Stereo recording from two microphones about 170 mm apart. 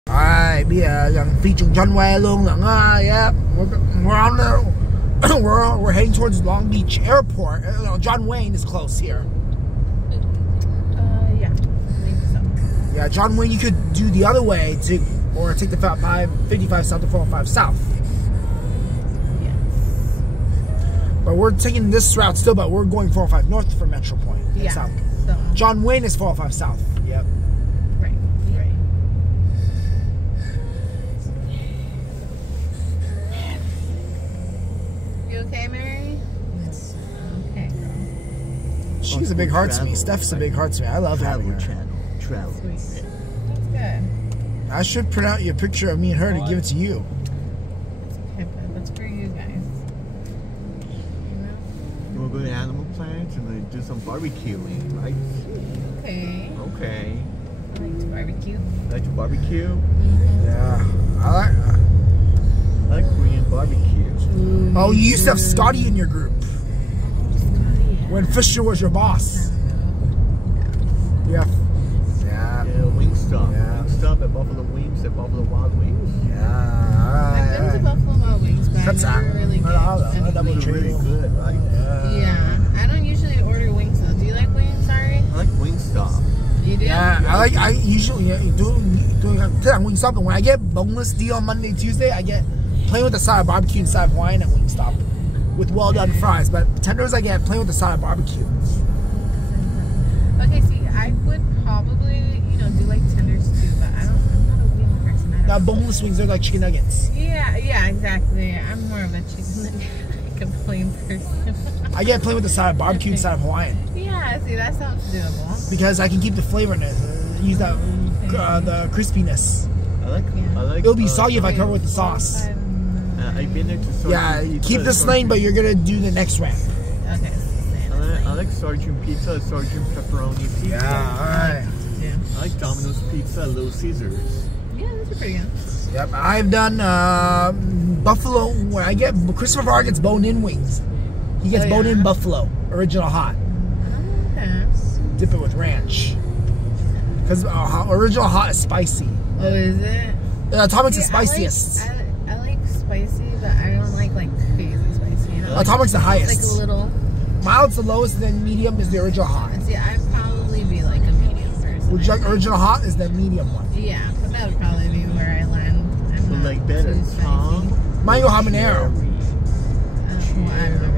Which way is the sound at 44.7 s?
20° right (ahead or behind).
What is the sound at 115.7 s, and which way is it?
Speech, 30° right (ahead or behind).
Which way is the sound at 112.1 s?
30° right (ahead or behind).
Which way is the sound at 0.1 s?
Centre (ahead or behind).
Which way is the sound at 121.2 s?
35° right (ahead or behind).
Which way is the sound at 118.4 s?
35° right (ahead or behind).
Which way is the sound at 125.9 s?
30° right (ahead or behind).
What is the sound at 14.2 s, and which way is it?
Speech, 15° right (ahead or behind).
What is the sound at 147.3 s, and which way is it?
Speech, 30° right (ahead or behind).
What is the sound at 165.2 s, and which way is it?
Vehicle, 55° right (ahead or behind).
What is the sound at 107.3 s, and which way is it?
Vehicle, 65° right (ahead or behind).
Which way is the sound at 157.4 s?
20° right (ahead or behind).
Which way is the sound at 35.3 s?
60° right (ahead or behind).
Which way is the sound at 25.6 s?
25° right (ahead or behind).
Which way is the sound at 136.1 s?
5° right (ahead or behind).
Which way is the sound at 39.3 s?
20° right (ahead or behind).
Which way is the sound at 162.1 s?
15° right (ahead or behind).